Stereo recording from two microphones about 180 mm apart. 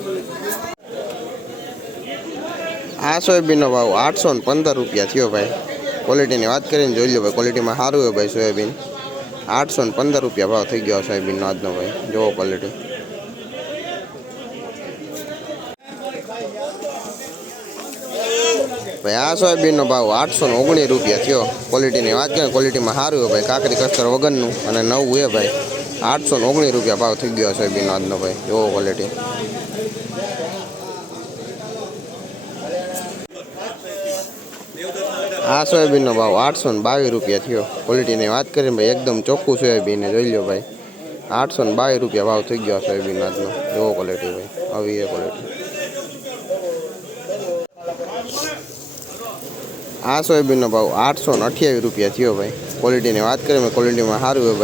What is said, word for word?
આ સોયાબીનનો ભાવ આઠસો ને પંદર રૂપિયા થયો ભાઈ. ક્વોલિટીની વાત કરીને જોઈ લો ભાઈ, ક્વોલિટીમાં સારું હોય ભાઈ સોયાબીન. આઠસો ને પંદર રૂપિયા ભાવ થઈ ગયો સોયાબીનનો આજનો ભાઈ. જોવો ક્વોલિટી. ભાઈ આ સોયાબીનનો ભાવ આઠસો ને ઓગણીસ રૂપિયા થયો. ક્વોલિટીની વાત કરીએ ક્વોલિટીમાં સારું હોય ભાઈ, કાકરી કસ્તર વગરનું અને નવું છે ભાઈ. આઠસો ને ઓગણીસ રૂપિયા ભાવ થઈ ગયો સોયાબીનનો આજનો ભાઈ. જોવો ક્વોલિટી. આ સોયાબીનનો ભાવ આઠસો ને બાવીસ રૂપિયા થયો. ક્વોલિટીની વાત કરીએ ભાઈ એકદમ ચોખ્ખું સોયાબીન જોઈ લો ભાઈ. આઠસો ને બાવીસ રૂપિયા ભાવ થઈ ગયો સોયાબીન આજનો. જોવો ક્વોલિટી ભાઈ. આવી એ ક્વોલિટી. આ સોયાબીનનો ભાવ આઠસો ને અઠ્યાવીસ રૂપિયા થયો ભાઈ. ક્વોલિટીની વાત કરીએ ક્વોલિટીમાં સારું હોય ભાઈ.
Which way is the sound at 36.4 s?
5° left (ahead or behind).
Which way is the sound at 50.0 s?
5° left (ahead or behind).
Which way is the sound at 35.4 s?
5° left (ahead or behind).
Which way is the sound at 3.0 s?
5° left (ahead or behind).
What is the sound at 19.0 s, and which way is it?
Speech, 5° right (ahead or behind).